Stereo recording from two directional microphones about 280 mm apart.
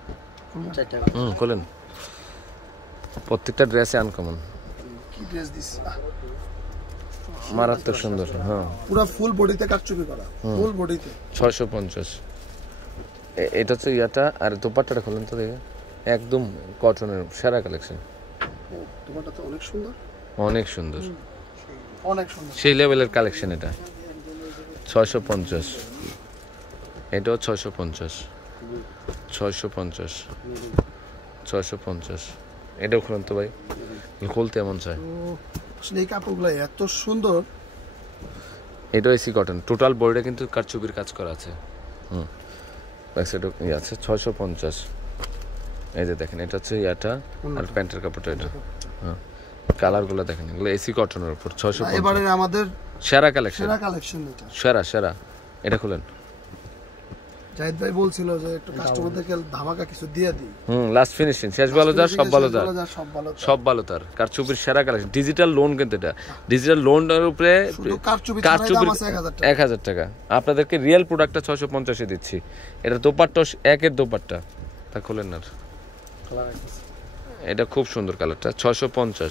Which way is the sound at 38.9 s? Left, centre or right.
Centre.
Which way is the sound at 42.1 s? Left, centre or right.
Centre.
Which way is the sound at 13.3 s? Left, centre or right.
Centre.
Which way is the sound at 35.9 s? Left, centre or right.
Centre.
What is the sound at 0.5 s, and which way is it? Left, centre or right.
Speech, centre.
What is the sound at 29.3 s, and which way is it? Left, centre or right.
Speech, centre.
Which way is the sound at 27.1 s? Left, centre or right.
Centre.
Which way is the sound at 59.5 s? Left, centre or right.
Centre.